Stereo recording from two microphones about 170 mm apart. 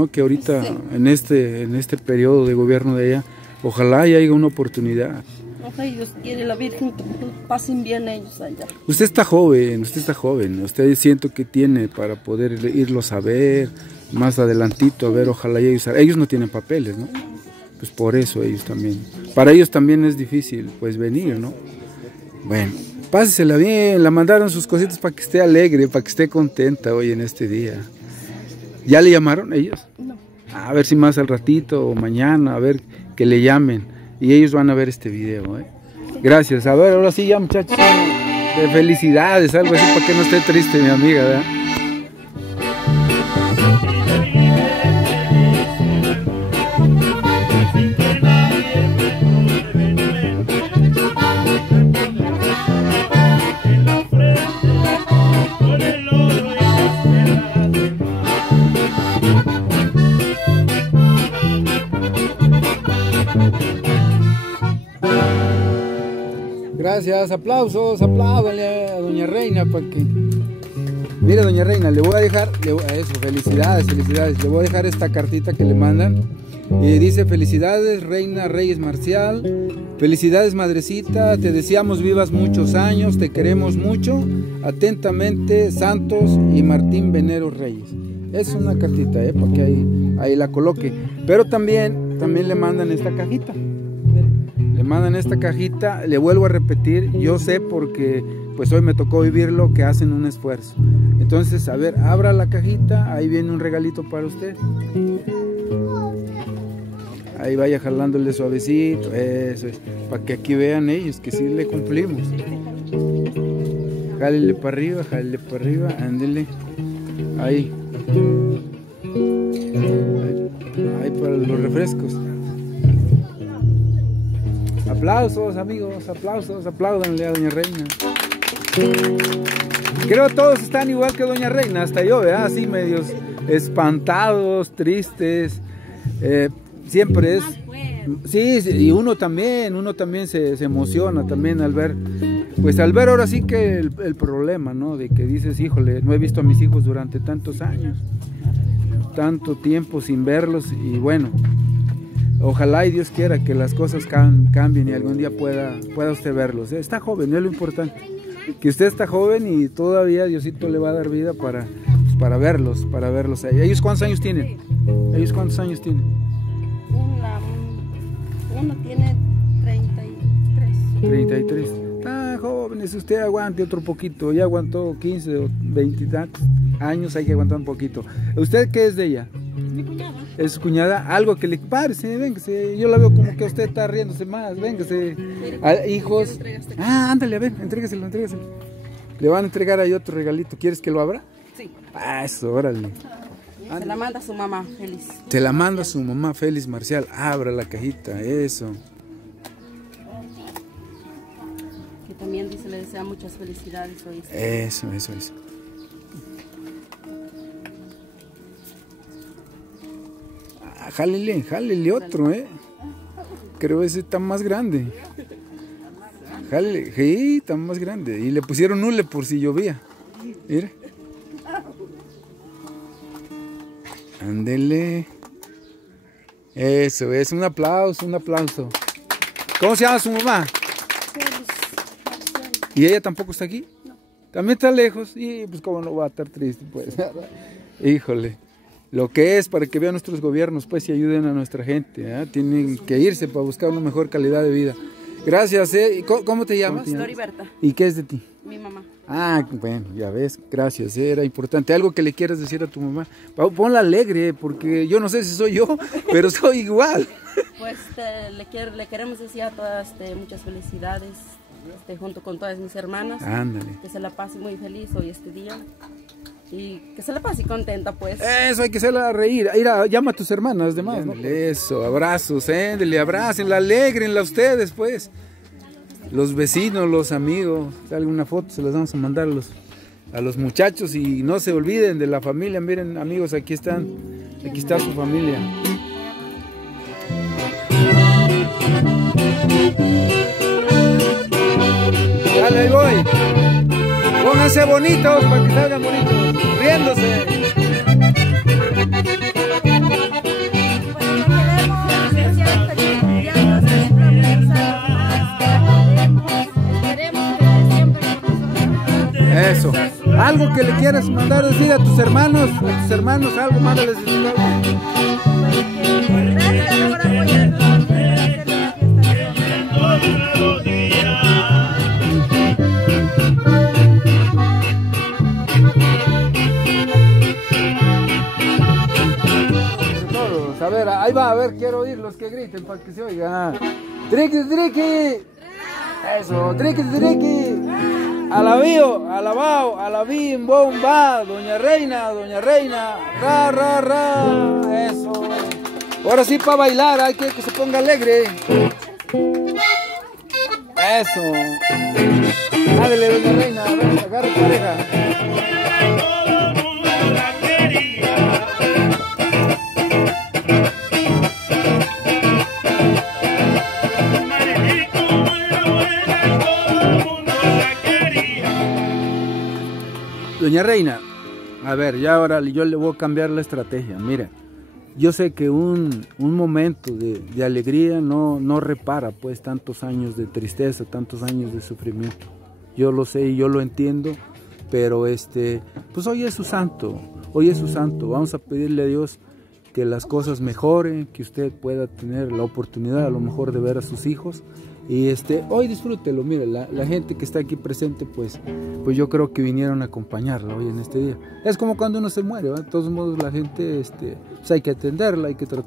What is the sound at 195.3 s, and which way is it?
A man's voice, 25° right (ahead or behind).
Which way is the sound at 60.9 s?
45° left (ahead or behind).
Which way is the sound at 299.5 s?
60° left (ahead or behind).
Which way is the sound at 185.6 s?
15° right (ahead or behind).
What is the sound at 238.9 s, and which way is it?
Speech, 5° right (ahead or behind).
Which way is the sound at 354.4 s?
50° left (ahead or behind).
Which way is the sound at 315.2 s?
20° left (ahead or behind).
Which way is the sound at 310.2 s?
15° right (ahead or behind).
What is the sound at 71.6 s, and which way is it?
Speech, 25° right (ahead or behind).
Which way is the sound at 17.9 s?
10° right (ahead or behind).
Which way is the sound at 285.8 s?
60° left (ahead or behind).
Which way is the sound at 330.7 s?
20° right (ahead or behind).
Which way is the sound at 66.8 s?
25° right (ahead or behind).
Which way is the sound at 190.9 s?
20° right (ahead or behind).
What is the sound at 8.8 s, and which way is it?
Speech, 5° right (ahead or behind).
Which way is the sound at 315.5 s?
35° left (ahead or behind).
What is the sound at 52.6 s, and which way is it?
Accordion, 25° left (ahead or behind).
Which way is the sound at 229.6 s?
5° right (ahead or behind).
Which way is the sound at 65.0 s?
35° left (ahead or behind).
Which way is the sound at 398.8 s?
10° right (ahead or behind).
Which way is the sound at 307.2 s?
30° left (ahead or behind).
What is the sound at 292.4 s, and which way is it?
Music, 10° right (ahead or behind).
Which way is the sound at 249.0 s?
20° right (ahead or behind).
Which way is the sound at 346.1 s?
5° left (ahead or behind).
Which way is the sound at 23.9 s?
10° right (ahead or behind).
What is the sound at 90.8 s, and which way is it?
Speech, 10° right (ahead or behind).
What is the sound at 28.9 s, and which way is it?
Speech, 10° right (ahead or behind).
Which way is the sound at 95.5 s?
5° left (ahead or behind).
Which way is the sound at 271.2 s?
10° right (ahead or behind).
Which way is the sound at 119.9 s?
55° left (ahead or behind).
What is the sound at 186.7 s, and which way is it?
Speech, 20° right (ahead or behind).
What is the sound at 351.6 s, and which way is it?
Music, 65° left (ahead or behind).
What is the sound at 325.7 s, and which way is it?
Music, 35° left (ahead or behind).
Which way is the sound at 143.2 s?
Centre (ahead or behind).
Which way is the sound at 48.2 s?
30° left (ahead or behind).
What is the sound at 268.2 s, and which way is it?
Speech, 15° right (ahead or behind).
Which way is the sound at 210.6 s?
10° right (ahead or behind).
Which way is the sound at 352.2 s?
50° left (ahead or behind).